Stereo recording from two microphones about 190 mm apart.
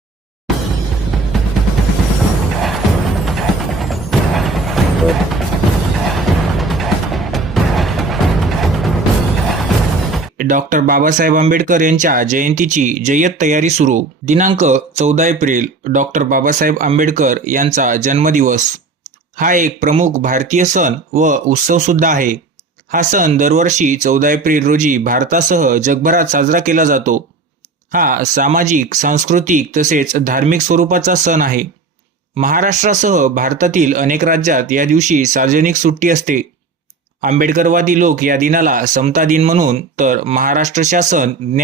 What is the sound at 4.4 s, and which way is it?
Music, centre (ahead or behind).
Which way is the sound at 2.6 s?
Centre (ahead or behind).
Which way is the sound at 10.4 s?
45° right (ahead or behind).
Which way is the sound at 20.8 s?
40° right (ahead or behind).